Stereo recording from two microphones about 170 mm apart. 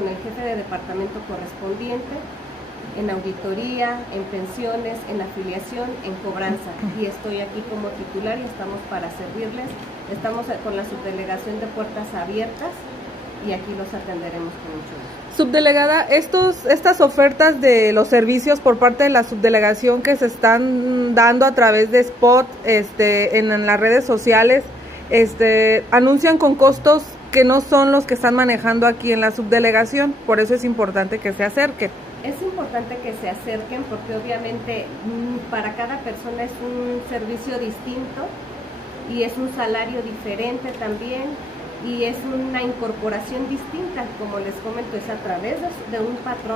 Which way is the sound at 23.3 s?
15° right (ahead or behind).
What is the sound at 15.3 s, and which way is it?
A woman's voice, 25° right (ahead or behind).